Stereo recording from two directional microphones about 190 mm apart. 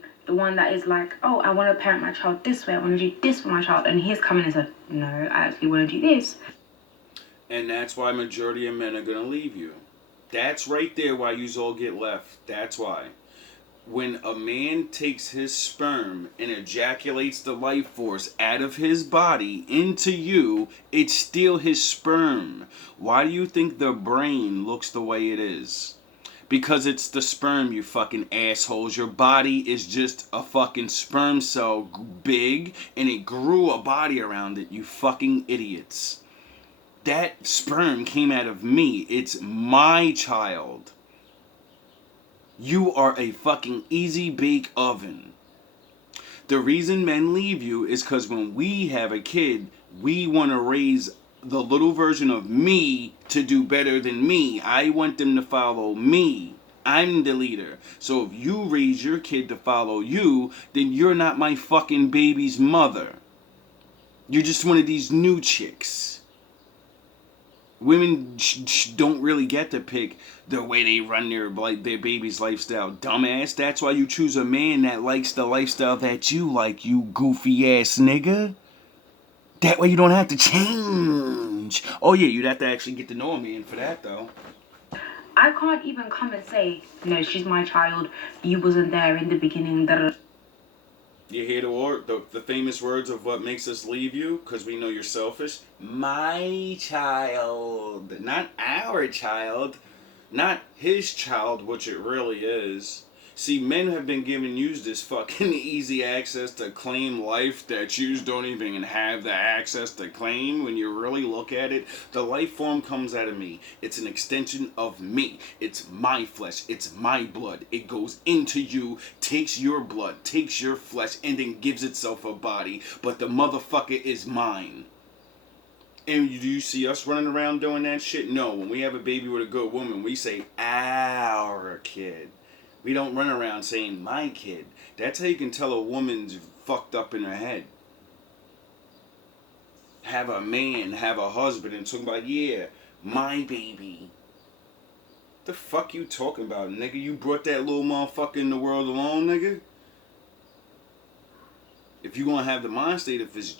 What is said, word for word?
the one that is like, oh, I want to parent my child this way, I want to do this for my child, and he's coming and said, no, I actually want to do this. And that's why majority of men are going to leave you. That's right there why you all get left. That's why. When a man takes his sperm and ejaculates the life force out of his body into you, it's still his sperm. Why do you think the brain looks the way it is? Because it's the sperm, you fucking assholes. Your body is just a fucking sperm cell big, and it grew a body around it, you fucking idiots. That sperm came out of me. It's my child. You are a fucking easy bake oven. The reason men leave you is because when we have a kid, we want to raise the little version of me to do better than me. I want them to follow me. I'm the leader. So if you raise your kid to follow you, then you're not my fucking baby's mother. You're just one of these new chicks. Women sh- sh- don't really get to pick the way they run their like their baby's lifestyle. Dumbass. That's why you choose a man that likes the lifestyle that you like, you goofy ass nigga. That way you don't have to change. Oh yeah, you'd have to actually get to know a man for that though. I can't even come and say, no, she's my child. You wasn't there in the beginning. Da-da. You hear the, word, the the famous words of what makes us leave you? Because we know you're selfish. My child. Not our child. Not his child, which it really is. See, men have been giving you this fucking easy access to claim life that you don't even have the access to claim. When you really look at it, the life form comes out of me. It's an extension of me. It's my flesh. It's my blood. It goes into you, takes your blood, takes your flesh, and then gives itself a body. But the motherfucker is mine. And do you see us running around doing that shit? No. When we have a baby with a good woman, we say, our kid. We don't run around saying, my kid. That's how you can tell a woman's fucked up in her head. Have a man, have a husband, and talk about, yeah, my baby. The fuck you talking about, nigga? You brought that little motherfucker in the world alone, nigga? If you gonna have the mind state, if it's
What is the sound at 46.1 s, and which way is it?
Speech, 35° right (ahead or behind).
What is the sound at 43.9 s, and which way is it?
Speech, 35° right (ahead or behind).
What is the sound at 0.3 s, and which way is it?
Speech, 55° left (ahead or behind).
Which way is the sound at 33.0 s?
35° right (ahead or behind).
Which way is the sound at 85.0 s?
55° left (ahead or behind).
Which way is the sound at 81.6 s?
30° right (ahead or behind).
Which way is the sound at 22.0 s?
35° right (ahead or behind).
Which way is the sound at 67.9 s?
35° right (ahead or behind).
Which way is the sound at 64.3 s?
35° right (ahead or behind).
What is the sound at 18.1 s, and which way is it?
Speech, 35° right (ahead or behind).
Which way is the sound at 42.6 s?
35° right (ahead or behind).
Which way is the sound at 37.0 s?
35° right (ahead or behind).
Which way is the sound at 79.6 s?
25° right (ahead or behind).